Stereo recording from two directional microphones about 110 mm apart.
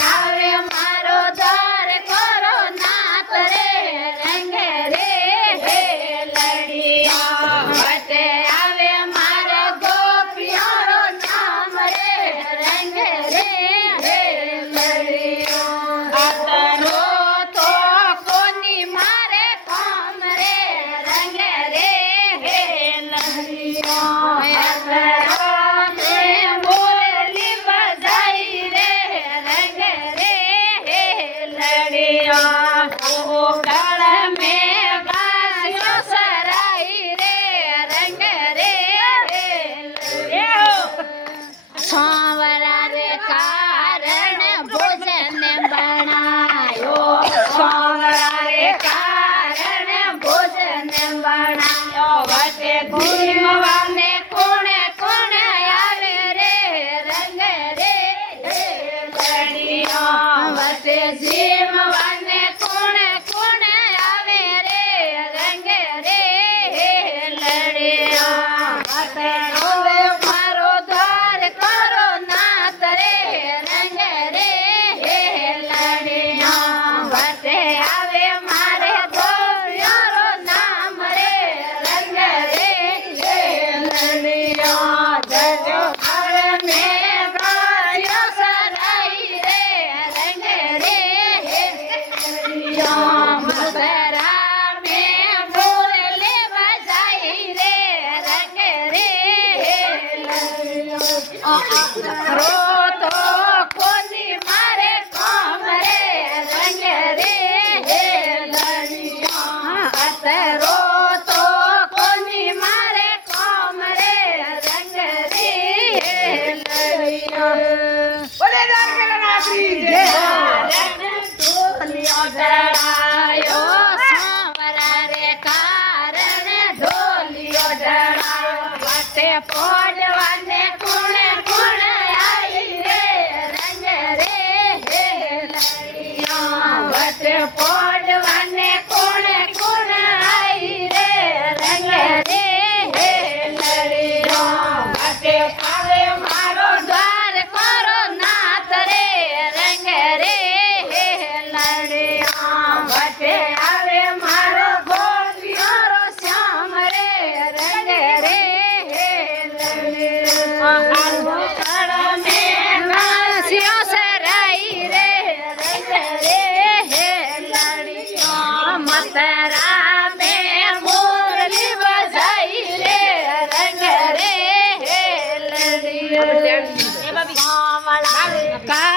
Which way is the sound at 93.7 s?
35° left (ahead or behind).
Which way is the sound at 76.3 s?
30° left (ahead or behind).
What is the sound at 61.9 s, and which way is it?
Child singing, 20° left (ahead or behind).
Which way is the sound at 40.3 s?
15° left (ahead or behind).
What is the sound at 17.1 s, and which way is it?
Child singing, 30° left (ahead or behind).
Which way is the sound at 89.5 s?
30° left (ahead or behind).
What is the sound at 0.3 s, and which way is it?
Child singing, 30° left (ahead or behind).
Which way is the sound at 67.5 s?
10° left (ahead or behind).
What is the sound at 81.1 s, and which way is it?
Carnatic music, 20° left (ahead or behind).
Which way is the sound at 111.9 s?
20° left (ahead or behind).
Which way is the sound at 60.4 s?
30° left (ahead or behind).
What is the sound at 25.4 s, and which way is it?
Child singing, 30° left (ahead or behind).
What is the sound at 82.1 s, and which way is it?
Child singing, 20° left (ahead or behind).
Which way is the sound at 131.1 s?
25° left (ahead or behind).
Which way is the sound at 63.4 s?
30° left (ahead or behind).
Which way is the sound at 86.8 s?
30° left (ahead or behind).